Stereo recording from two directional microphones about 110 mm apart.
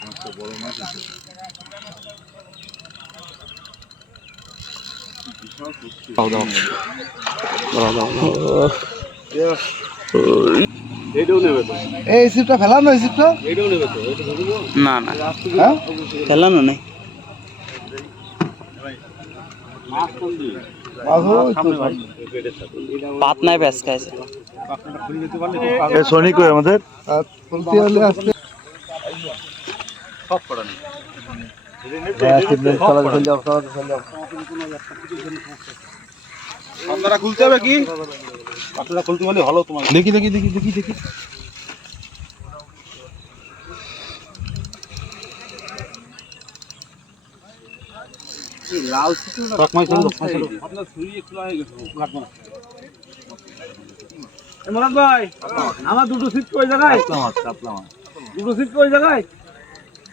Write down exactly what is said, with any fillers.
মাছটা বড় মাছ আছে দাও দাও দাও দাও এইটাও নেবে তো এই সিপটা ফেলানো এই সিপটা এইটাও নেবে তো এটা ধরবো না না হ্যাঁ ফেলানো নেই মাছ কোন দিই পাত নাই ব্যাস খাইছে তো পাতটা খুলে দিতে পারলে এই সোনি কই আমাদের খুলতে হলে আসলে সব পড়া নেই আপনারা খুলতে হবে কি আপনারা খুলতে বলে ভালো তোমার দেখি দেখি দেখি দেখি দেখি এই লাল সিটু না টকমাই ছিল আপনার ছুরি একটু হয়ে গেছে লাগবে না এ মুরাদ ভাই আমার দুটো সিট কই জায়গায় কাপলা মাছ কাপলা মাছ দুটো সিট কই জায়গায়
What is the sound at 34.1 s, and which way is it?
Snake, 15° left (ahead or behind).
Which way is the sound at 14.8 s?
35° right (ahead or behind).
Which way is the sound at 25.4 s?
15° right (ahead or behind).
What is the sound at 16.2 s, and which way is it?
Speech, 60° right (ahead or behind).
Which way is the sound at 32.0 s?
15° right (ahead or behind).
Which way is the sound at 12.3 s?
50° right (ahead or behind).